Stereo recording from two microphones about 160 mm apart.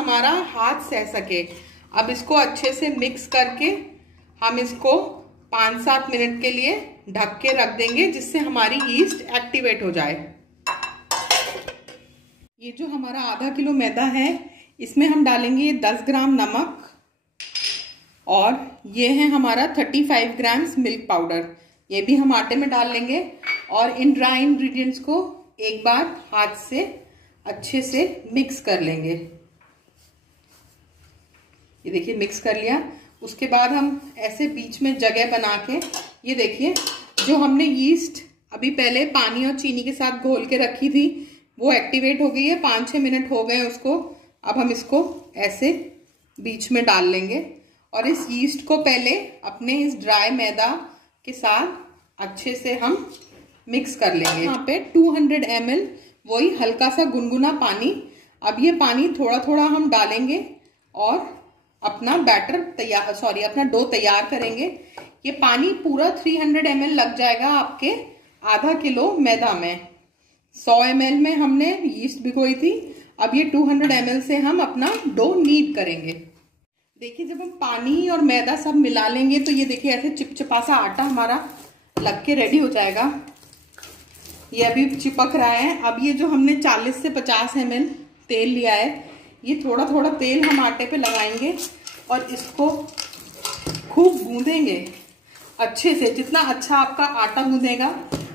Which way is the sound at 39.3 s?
60° right (ahead or behind).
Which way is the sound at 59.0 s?
60° right (ahead or behind).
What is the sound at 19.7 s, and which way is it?
A man's voice, 55° right (ahead or behind).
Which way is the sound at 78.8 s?
50° right (ahead or behind).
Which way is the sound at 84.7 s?
60° right (ahead or behind).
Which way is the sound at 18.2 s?
55° right (ahead or behind).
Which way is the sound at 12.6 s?
55° right (ahead or behind).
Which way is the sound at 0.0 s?
55° right (ahead or behind).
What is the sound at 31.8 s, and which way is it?
A woman's voice, 70° right (ahead or behind).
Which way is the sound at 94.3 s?
50° right (ahead or behind).